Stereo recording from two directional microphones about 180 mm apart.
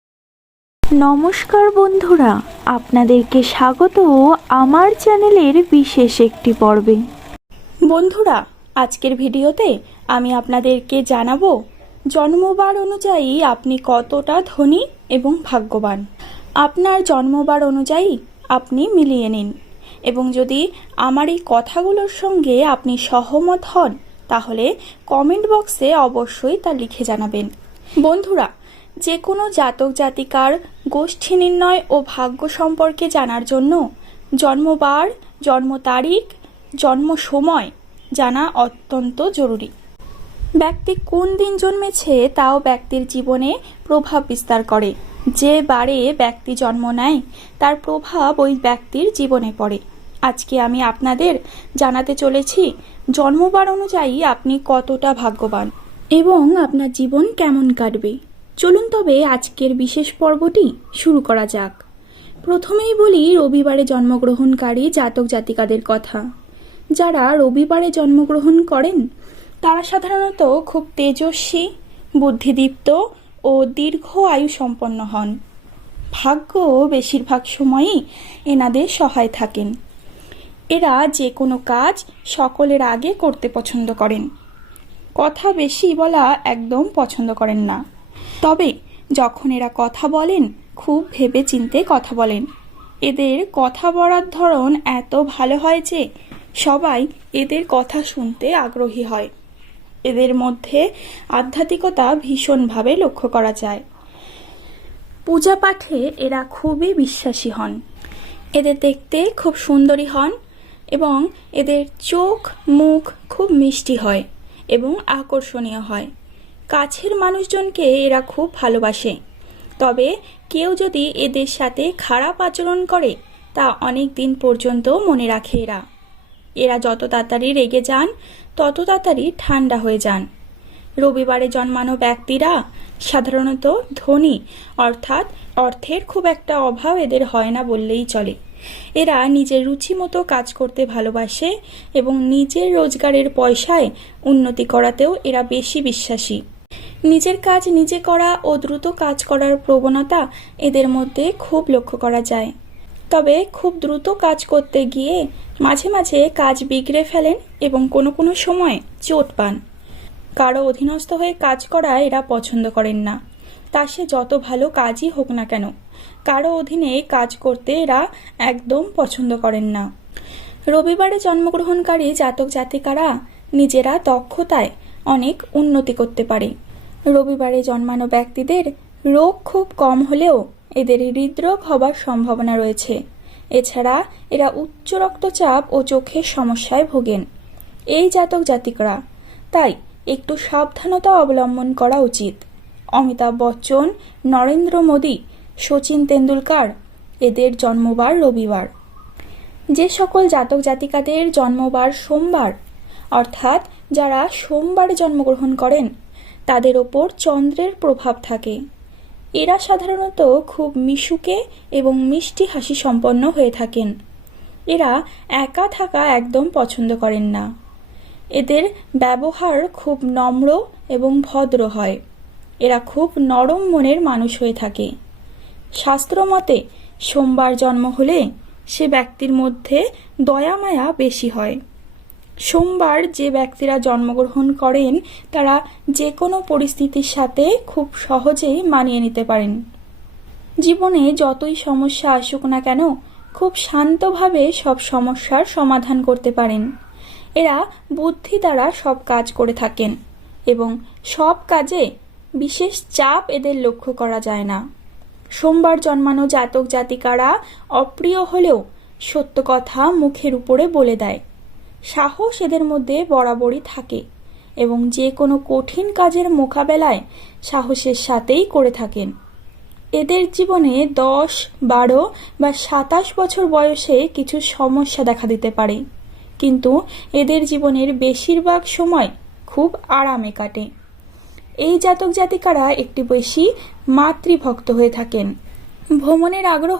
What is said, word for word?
নমস্কার বন্ধুরা, আপনাদেরকে স্বাগত আমার চ্যানেলের বিশেষ একটি পর্বে। বন্ধুরা, আজকের ভিডিওতে আমি আপনাদেরকে জানাবো জন্মবার অনুযায়ী আপনি কতটা ধনী এবং ভাগ্যবান। আপনার জন্মবার অনুযায়ী আপনি মিলিয়ে নিন এবং যদি আমার এই কথাগুলোর সঙ্গে আপনি সহমত হন তাহলে কমেন্ট বক্সে অবশ্যই তা লিখে জানাবেন। বন্ধুরা, যে কোনো জাতক জাতিকার গোষ্ঠী নির্ণয় ও ভাগ্য সম্পর্কে জানার জন্য জন্মবার, জন্ম তারিখ, জন্ম সময় জানা অত্যন্ত জরুরি। ব্যক্তি কোন দিন জন্মেছে তাও ব্যক্তির জীবনে প্রভাব বিস্তার করে। যে বারে ব্যক্তি জন্ম নেয় তার প্রভাব ওই ব্যক্তির জীবনে পড়ে। আজকে আমি আপনাদের জানাতে চলেছি জন্মবার অনুযায়ী আপনি কতটা ভাগ্যবান এবং আপনার জীবন কেমন কাটবে। চলুন তবে আজকের বিশেষ পর্বটি শুরু করা যাক। প্রথমেই বলি রবিবারে জন্মগ্রহণকারী জাতক জাতিকাদের কথা। যারা রবিবারে জন্মগ্রহণ করেন তারা সাধারণত খুব তেজস্বী, বুদ্ধিদীপ্ত ও দীর্ঘ আয়ু সম্পন্ন হন। ভাগ্য বেশিরভাগ সময়ই এনাদের সহায় থাকেন। এরা যে কোনো কাজ সকলের আগে করতে পছন্দ করেন। কথা বেশি বলা একদম পছন্দ করেন না। তবে যখন এরা কথা বলেন খুব ভেবে চিন্তে কথা বলেন। এদের কথা বলার ধরন এত ভালো হয় যে সবাই এদের কথা শুনতে আগ্রহী হয়। এদের মধ্যে আধ্যাত্মিকতা ভীষণভাবে লক্ষ্য করা যায়। পূজা পাঠে এরা খুবই বিশ্বাসী হন। এদের দেখতে খুব সুন্দরী হন এবং এদের চোখ মুখ খুব মিষ্টি হয় এবং আকর্ষণীয় হয়। কাছের মানুষজনকে এরা খুব ভালোবাসে। তবে কেউ যদি এদের সাথে খারাপ আচরণ করে তা অনেক দিন পর্যন্ত মনে রাখে এরা। এরা যত তাড়াতাড়ি রেগে যান তত তাড়াতাড়ি ঠান্ডা হয়ে যান। রবিবারে জন্মানো ব্যক্তিরা সাধারণত ধনী, অর্থাৎ অর্থের খুব একটা অভাব এদের হয় না বললেই চলে। এরা নিজের রুচি মতো কাজ করতে ভালোবাসে এবং নিজের রোজগারের পয়সায় উন্নতি করাতেও এরা বেশি বিশ্বাসী। নিজের কাজ নিজে করা ও দ্রুত কাজ করার প্রবণতা এদের মধ্যে খুব লক্ষ্য করা যায়। তবে খুব দ্রুত কাজ করতে গিয়ে মাঝে মাঝে কাজ বিগড়ে ফেলেন এবং কোনো কোনো সময় চোট পান। কারো অধীনস্থ হয়ে কাজ করা এরা পছন্দ করেন না, তা সে যত ভালো কাজই হোক না কেন। কারো অধীনে কাজ করতে এরা একদম পছন্দ করেন না। রবিবারে জন্মগ্রহণকারী জাতক জাতিকারা নিজেরা দক্ষতায় অনেক উন্নতি করতে পারে। রবিবারে জন্মানো ব্যক্তিদের রোগ খুব কম হলেও এদের হৃদরোগ হবার সম্ভাবনা রয়েছে। এছাড়া এরা উচ্চ রক্তচাপ ও চোখের সমস্যায় ভোগেন এই জাতক জাতিকরা, তাই একটু সাবধানতা অবলম্বন করা উচিত। অমিতাভ বচ্চন, নরেন্দ্র মোদী, সচিন তেন্ডুলকার এদের জন্মবার রবিবার। যে সকল জাতক জাতিকাদের জন্মবার সোমবার, অর্থাৎ যারা সোমবারে জন্মগ্রহণ করেন তাদের ওপর চন্দ্রের প্রভাব থাকে। এরা সাধারণত খুব মিশুকে এবং মিষ্টি হাসি সম্পন্ন হয়ে থাকেন। এরা একা থাকা একদম পছন্দ করেন না। এদের ব্যবহার খুব নম্র এবং ভদ্র হয়। এরা খুব নরম মনের মানুষ হয়ে থাকে। শাস্ত্রমতে সোমবার জন্ম হলে সে ব্যক্তির মধ্যে দয়া মায়া বেশি হয়। সোমবার যে ব্যক্তিরা জন্মগ্রহণ করেন তারা যে কোনো পরিস্থিতির সাথে খুব সহজেই মানিয়ে নিতে পারেন। জীবনে যতই সমস্যা আসুক না কেন খুব শান্তভাবে সব সমস্যার সমাধান করতে পারেন। এরা বুদ্ধি দ্বারা সব কাজ করে থাকেন এবং সব কাজে বিশেষ চাপ এদের লক্ষ্য করা যায় না। সোমবার জন্মানো জাতক জাতিকারা অপ্রিয় হলেও সত্য কথা মুখের উপরে বলে দেয়। সাহস এদের মধ্যে বরাবরই থাকে এবং যে কোনো কঠিন কাজের মোকাবেলায় সাহসের সাথেই করে থাকেন। এদের জীবনে দশ, বারো বা সাতাশ বছর বয়সে কিছু সমস্যা দেখা দিতে পারে, কিন্তু এদের জীবনের বেশিরভাগ সময় খুব আরামে কাটে। এই জাতক জাতিকারা একটু বেশি মাতৃভক্ত হয়ে থাকেন। ভ্রমণের আগ্রহ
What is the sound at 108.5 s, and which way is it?
A woman's voice, 35° right (ahead or behind).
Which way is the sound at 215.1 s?
35° right (ahead or behind).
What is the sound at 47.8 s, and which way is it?
A woman's voice, 20° right (ahead or behind).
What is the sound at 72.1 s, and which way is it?
A woman's voice, 30° right (ahead or behind).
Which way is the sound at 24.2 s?
25° right (ahead or behind).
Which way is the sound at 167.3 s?
35° right (ahead or behind).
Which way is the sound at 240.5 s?
25° right (ahead or behind).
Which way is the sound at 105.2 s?
20° right (ahead or behind).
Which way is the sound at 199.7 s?
30° right (ahead or behind).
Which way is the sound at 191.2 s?
25° right (ahead or behind).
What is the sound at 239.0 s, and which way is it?
Speech, 25° right (ahead or behind).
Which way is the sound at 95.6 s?
35° right (ahead or behind).